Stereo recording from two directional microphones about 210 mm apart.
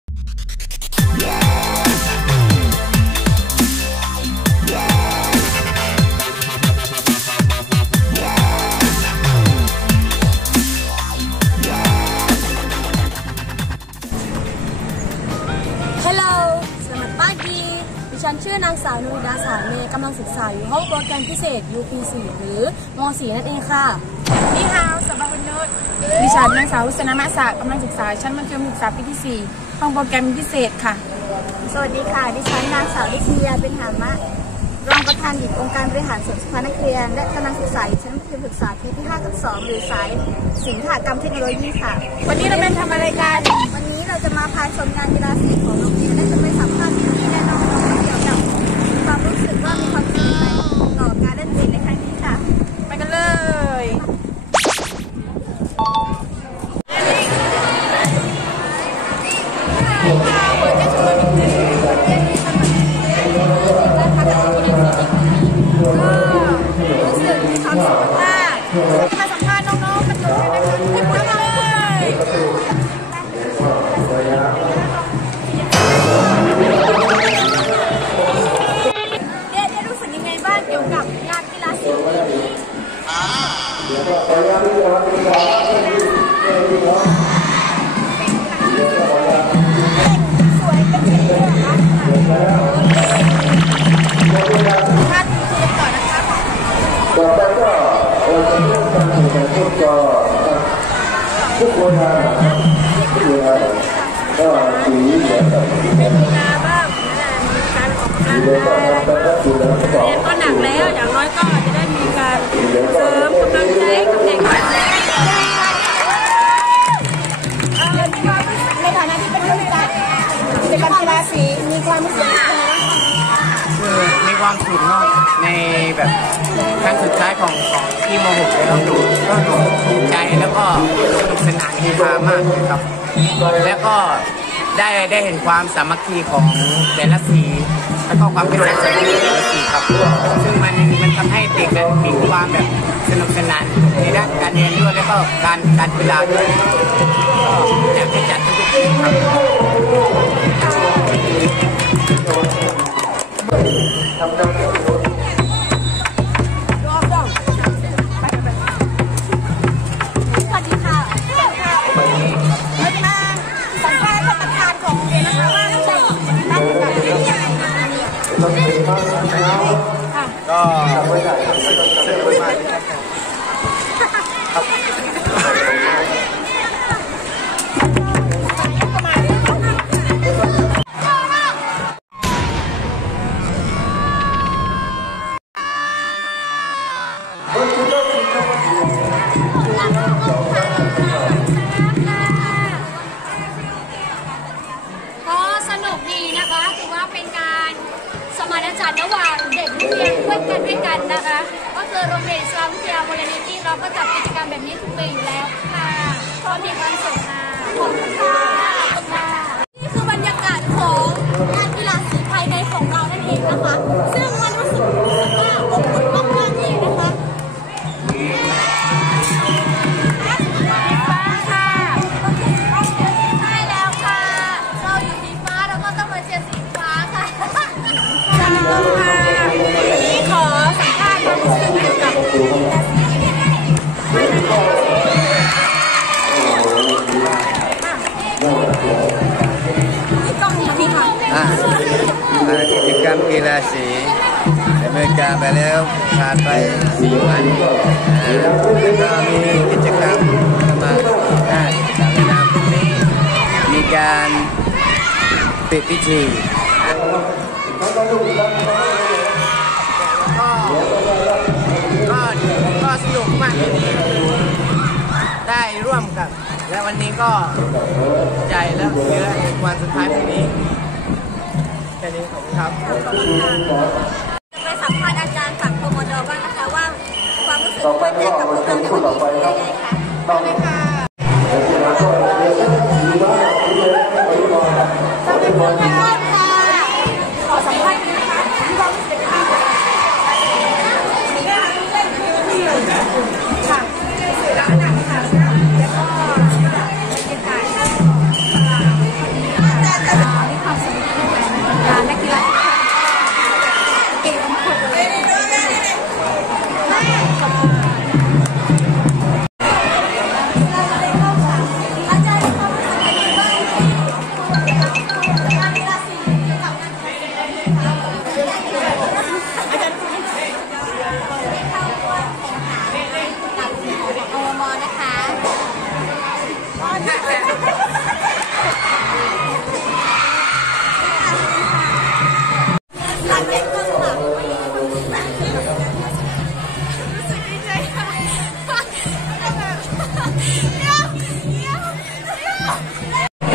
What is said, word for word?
ฉันชื่อนางสาวนุริดาสายเมย์กำลังศึกษาอยู่ห้องโปรแกรมพิเศษ ยู พี สี่ หรือม สี่ นั่นเองค่ะนี่ฮาวสบายวันนี้ดิฉันนางสาววุษณมะสะกำลังศึกษาชั้นมัธยมศึกษาปีที่สี่ห้องโปรแกรมพิเศษค่ะสวัสดีค่ะดิฉันนางสาวดิชยาเป็นหามะรองประธานหญิงองค์การบริหารส่วนสภานักเรียนและกำลังศึกษาชั้นมัธยมศึกษาปีที่ห้ากับสองหรือสายศิลปกรรมเทคโนโลยีค่ะวันนี้เราเป็นทำอะไรกันวันนี้เราจะมาพาชมงานกีฬาสีของโรงเรียนและจะไปสัมภาษณ์พี่ๆและน้องๆเกี่ยวกับความรู้สึกว่ามีความสุขไหมต่อการเล่นสีในครั้งนี้ค่ะไปกันเลยมาสัมภาษณ์น้องๆกันเลยนะคะเดี๋ยวรู้สึกยังไงบ้างเกี่ยวกับงานกีฬาสีนี้สวยเป็นสีเหลืองนะท่านคุยต่อนะคะต่อไปก็จะเรื่องการแข่งขันฟุตบอลทุกคนนะทุกคนนะก็สีเหลืองกับสีแดงกีฬาบ้างการออกกำลังกายเรียนก็หนักแล้วอย่างน้อยก็จะได้มีการเสริมกำลังใจกับเด็กในฐานะที่เป็นผู้จัดเป็นกีฬาสีมีความรู้สึกคือมีความสุขเนาะในแบบครั้งสุดท้ายของของที่ม หกได้รับดูก็ภูมิใจแล้วก็สนุกสนานเฮฮามากเลยครับแล้วก็ได้ได้เห็นความสามัคคีของแต่ละสีแล้วก็ความเป็นสามัคคีแต่ละสีครับซึ่งมันมันทำให้เด็กนั้นมีความแบบสนุกสนานในด้านการเรียนด้วยแล้วก็การการกีฬาด้วยอยากให้จัดทุกๆปีครับก็สนุกมาก ก็สนุกดีนะคะถือว่าเป็นการสมานฉันท์ระหว่างเด็กนักเรียนด้วยกันด้วยกันนะคะก็คือโรงเรียนอิสลามวิทยามูลนิธิเราก็จัดกิจกรรมแบบนี้ทุกปีอยู่แล้วค่ะก็มีความสุขค่ะขอบคุณค่ะนี่คือบรรยากาศของงานกีฬาสีภายในของเรานั่นเองนะคะซึ่งมันรู้สึกรู้สึกว่าอบอุ่นมากๆเลยนะคะนี่ขอสัมภาษณ์ความรู้สึกเกี่ยวกับกิจกรรมกีฬาสีดำเนินการไปแล้วผ่านไปสี่วันก็มีกิจกรรมประมาณห้ากิจกรรมในนามพรุ่งนี้มีการปิดพิธีก็สนุกมากที่ได้ร่วมกันและวันนี้ก็ใจแล้วเหลือวันสุดท้ายพรุ่งนี้แค่นี้ขอบคุณครับจะไปสัมภาษณ์อาจารย์จากพมด.บ้างนะคะว่าความรู้สึกควรจะกับพวกเราในวันนี้เป็นยังไงคะได้เลยค่ะสวัสดีค่ะขอสัมภาษณ์นะคะความรู้สึกค่ะค่ะสื่อร้านหนังค่ะแล้วก็บรรยากาศก็มีความสนุกงานนักกีฬาเก่งมากเลยอาจารย์ความรู้สึกเป็นยังไงบ้างงานกีฬาสีเกี่ยวกับงานอาจารย์โอมอนะคะหลังจากนั้นค่ะรู้สึกดีใจค่ะ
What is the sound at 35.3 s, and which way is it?
A woman's voice, 10° left (ahead or behind).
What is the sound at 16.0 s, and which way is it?
Music, 20° right (ahead or behind).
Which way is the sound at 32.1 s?
5° left (ahead or behind).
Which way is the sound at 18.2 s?
15° right (ahead or behind).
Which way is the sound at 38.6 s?
10° left (ahead or behind).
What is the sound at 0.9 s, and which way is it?
Music, centre (ahead or behind).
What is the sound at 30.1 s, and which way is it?
Speech, centre (ahead or behind).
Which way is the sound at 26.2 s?
Centre (ahead or behind).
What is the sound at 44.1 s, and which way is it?
A woman's voice, 10° left (ahead or behind).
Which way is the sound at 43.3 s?
Centre (ahead or behind).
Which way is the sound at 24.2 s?
Centre (ahead or behind).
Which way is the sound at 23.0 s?
15° right (ahead or behind).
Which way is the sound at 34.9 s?
Centre (ahead or behind).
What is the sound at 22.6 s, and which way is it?
Speech, 15° right (ahead or behind).